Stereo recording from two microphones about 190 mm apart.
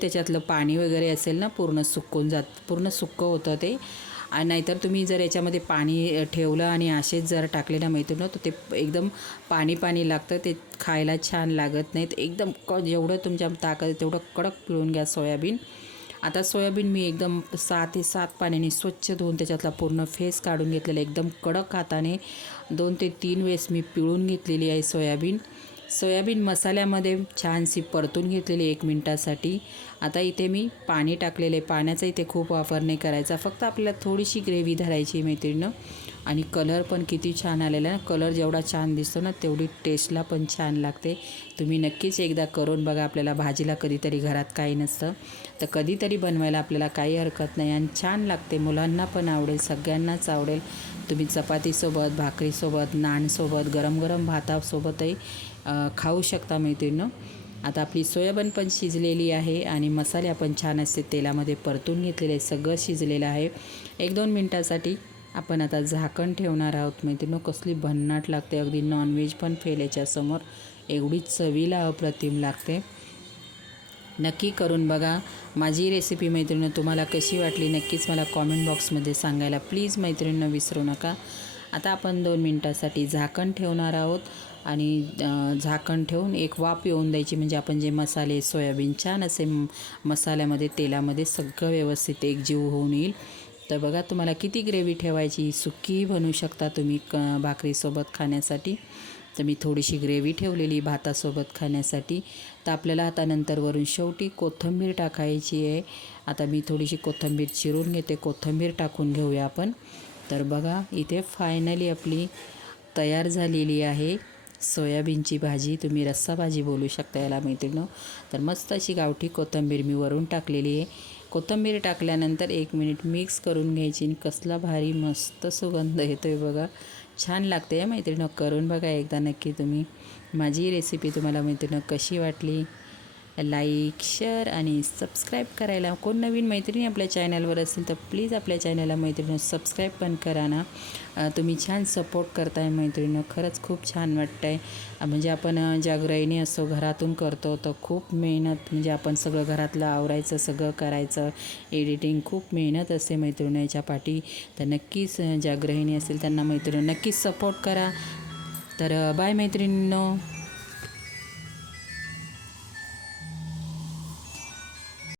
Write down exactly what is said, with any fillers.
त्याच्यातलं पाणी वगैरे असेल ना पूर्ण सुकून जात पूर्ण सुक्कं होतं ते. आणि नाहीतर तुम्ही जर याच्यामध्ये पाणी ठेवलं आणि असेच जर टाकले ना मैत्रिणी तर ते एकदम पाणी पाणी लागतं, ते खायला छान लागत नाहीत. एकदम क जेवढं तुमच्या ताकद तेवढं कडक पिळून घ्या सोयाबीन. आता सोयाबीन मी एकदम सहा ते सात पाण्याने स्वच्छ धुवून त्याच्यातला पूर्ण फेस काढून घेतलेला. एकदम कडक हाताने दोन ते तीन वेळेस मी पिळून घेतलेली आहे सोयाबीन. सोयाबीन मसाल्यामध्ये छानशी परतून घेतलेली एक मिनटासाठी. आता इथे मी पाणी टाकलेले. पाण्याचा इथे खूप वापर नाही करायचा, फक्त आपल्याला थोडीशी ग्रेव्ही धरायची मैत्रिणीनं. आणि कलर पण किती छान आलेला ना. कलर जेवढा छान दिसतो ना तेवढी टेस्टला पण छान लागते. तुम्ही नक्कीच एकदा करून बघा. आपल्याला भाजीला कधीतरी घरात काही नसतं तर कधीतरी बनवायला आपल्याला काही हरकत नाही आणि छान लागते. मुलांना पण आवडेल, सगळ्यांनाच आवडेल. तुम्ही चपातीसोबत, भाकरीसोबत, नानसोबत, गरम गरम भातासोबतही खाऊ शकता मैत्रिणीनं. आता आपली सोयाबीन पण शिजलेली आहे आणि मसाले आपण छान असे तेलामध्ये परतून घेतलेले. सगळं शिजलेलं आहे. एक दोन मिनटासाठी आपण आता झाकण ठेवणार आहोत मैत्रिणीनं. कसली भन्नाट लागते, अगदी नॉनव्हेज पण फेल याच्यासमोर. एवढी चवीला अप्रतिम लागते. नक्की करून बघा. माझी रेसिपी मैत्रिणीनं तुम्हाला कशी वाटली नक्कीच मला कॉमेंट बॉक्समध्ये सांगायला प्लीज मैत्रिणींना विसरू नका. आता आपण दोन मिनटासाठी झाकण ठेवणार आहोत आणि झाकण ठेवून एक वाफ येऊन द्यायची. म्हणजे आपण जे मसाले सोयाबीन छान असे मसाल्यामध्ये तेलामध्ये सगळं व्यवस्थित एकजीव होऊन येईल. तर बघा तुम्हाला किती ग्रेव्ही ठेवायची, सुक्की बनवू शकता तुम्ही क भाकरीसोबत खाण्यासाठी. तर मी थोडीशी ग्रेव्ही ठेवलेली भातासोबत खाण्यासाठी. तर आपल्याला आता नंतर वरून शेवटी कोथिंबीर टाकायची आहे. आता मी थोडीशी कोथिंबीर चिरून घेते. कोथिंबीर टाकून घेऊया आपण. तर बघा इथे फायनली आपली तयार झालेली आहे सोयाबीनची भाजी. तुम्ही रस्सा भाजी बोलू शकता याला मैत्रिणीनं. तर मस्त अशी गावठी कोथिंबीर मी वरून टाकलेली आहे. कोथिंबीर टाकल्यानंतर एक मिनिट मिक्स करून घ्यायची. कसला भारी मस्त सुगंध येतो आहे बघा. छान लागते आहे मैत्रिणीनं. करून बघा एकदा नक्की तुम्ही. माझी रेसिपी तुम्हाला मैत्रिणीनं कशी वाटली लाईक, शेअर आणि सबस्क्राईब करायला. कोण नवीन मैत्रिणी आपल्या चॅनलवर असेल तर प्लीज आपल्या चॅनलला मैत्रिणीनं सबस्क्राईब पण करा ना. तुम्ही छान सपोर्ट करताय मैत्रिणीनं. खरंच खूप छान वाटतं आहे. म्हणजे आपण ज्या गृहिणी असतो घरातून करतो तर खूप मेहनत, म्हणजे आपण सगळं घरातलं आवरायचं, सगळं करायचं, एडिटिंग, खूप मेहनत असते मैत्रिणीनं याच्या पाठी. तर नक्कीच ज्या गृहिणी असेल त्यांना मैत्रिणीनं नक्कीच सपोर्ट करा. तर बाय मैत्रिणींनो.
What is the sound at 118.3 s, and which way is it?
Speech, 45° left (ahead or behind).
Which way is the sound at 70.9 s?
45° left (ahead or behind).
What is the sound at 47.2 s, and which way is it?
Speech, 40° left (ahead or behind).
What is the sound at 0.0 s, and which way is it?
Speech, 45° left (ahead or behind).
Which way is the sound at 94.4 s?
45° left (ahead or behind).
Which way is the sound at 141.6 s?
40° left (ahead or behind).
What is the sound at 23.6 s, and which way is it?
Speech, 45° left (ahead or behind).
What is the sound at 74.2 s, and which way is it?
Speech, 45° left (ahead or behind).